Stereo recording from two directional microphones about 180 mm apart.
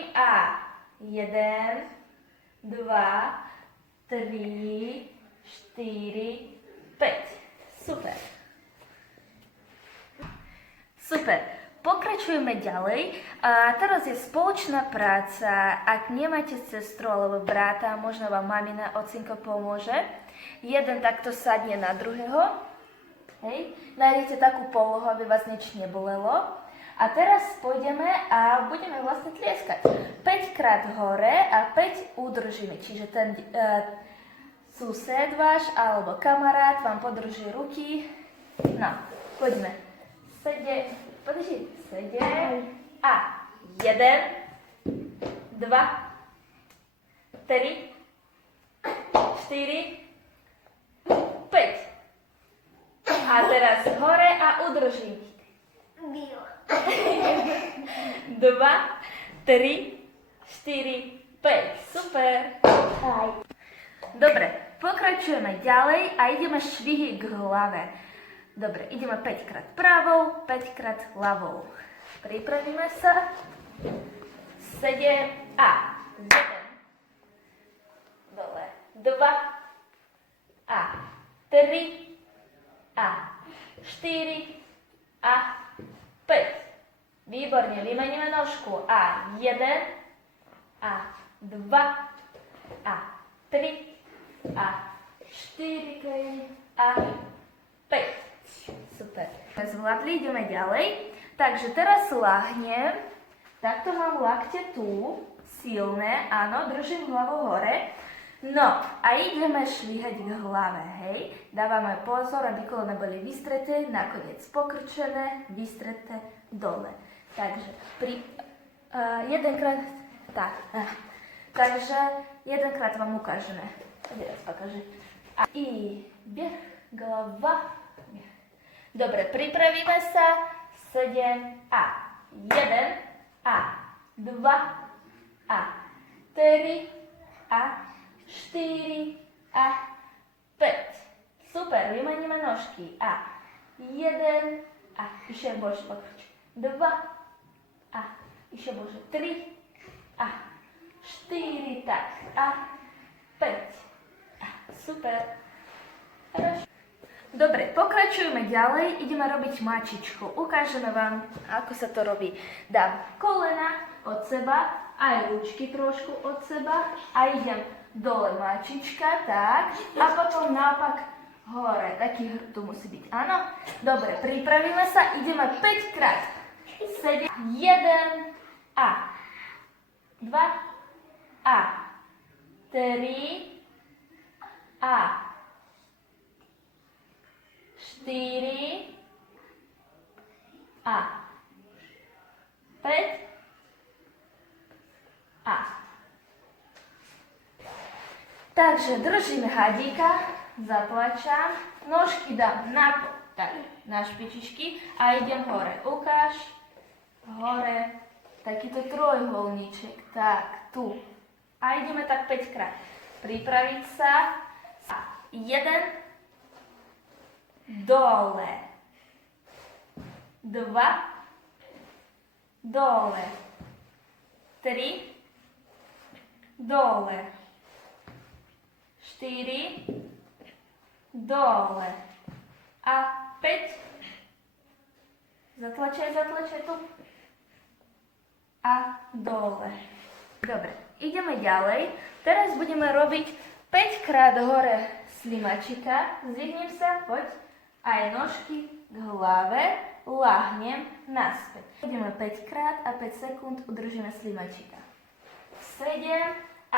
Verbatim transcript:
A. Jeden, dva, tri, štyri, päť. Super. Super. Pokračujeme ďalej. A teraz je spoločná práca. Ak nemáte sestru alebo brata, možno vám mamina, ocinko pomôže. Jeden takto sadne na druhého. Hej. Nájdete takú polohu, aby vás nič nebolelo. A teraz pôjdeme a budeme vlastne tlieskať. päť krát hore a päť udržíme. Čiže ten e, sused váš alebo kamarát vám podrží ruky. No, poďme. Sedem, podrží, sedem a jeden, dva, tri, štyri, päť. A teraz hore a udržím. Dva, tri, štyri, päť. Super. Dobre, pokračujeme ďalej a ideme švihy k hlave. Dobre, ideme päť krát pravou, päť krát ľavou. Pripravíme sa. sedem a jeden. Dole. dva a tri a štyri a päť. Výborne, vymeníme nožku. A jeden, a dva, a tri, a štyri, a päť. Super. Zvládli, ideme ďalej. Takže teraz láhnem. Takto mám lakte tu, silné, áno, držím hlavu hore. No, a ideme švíhať k hlave, hej. Dávame pozor, aby kolena boli vystreté, nakoniec pokrčené, vystreté dole. Takže pri, uh, jedenkrát, tak, uh, takže jedenkrát vám ukážeme. Teraz pokažem. A i běh, glava, běh. Dobre, pripravíme sa. sedem a jeden a dva a tri a štyri a päť. Super, vymeníme nožky. A jeden a ešte bože pokračuj. dva a ešte bože tri a štyri, tak a päť. Super. Dobre, pokračujeme ďalej. Ideme robiť mačičku. Ukážeme vám, ako sa to robí. Dám kolena od seba, aj ručky trošku od seba a idem dole mačička, tak, a potom naopak hore, taký hr tu musí byť, áno? Dobre, pripravíme sa, ideme päť krát. sedem, jeden a dva a tri a štyri a päť a. Takže držím hadíka, zatlačam, nožky dám na, tak, na špičičky a idem hore. Ukáž, hore, takýto trojuholníček, tak, tu. A ideme tak päť krát. Pripraviť sa. jeden, dole. dva, dole. tri, dole. štyri, dole. A päť. Zatlačaj, zatlačaj tu. A dole. Dobre, ideme ďalej. Teraz budeme robiť päť krát hore slimačika. Zvihnem sa, poď. Aj nožky k hlave. Láhnem naspäť. Ideme päť krát a päť sekúnd udržíme slimačika. sedem a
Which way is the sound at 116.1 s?
20° right (ahead or behind).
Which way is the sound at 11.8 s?
Centre (ahead or behind).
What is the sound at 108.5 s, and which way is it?
A woman's voice, 15° right (ahead or behind).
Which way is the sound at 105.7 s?
15° right (ahead or behind).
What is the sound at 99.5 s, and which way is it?
A woman's voice, 5° right (ahead or behind).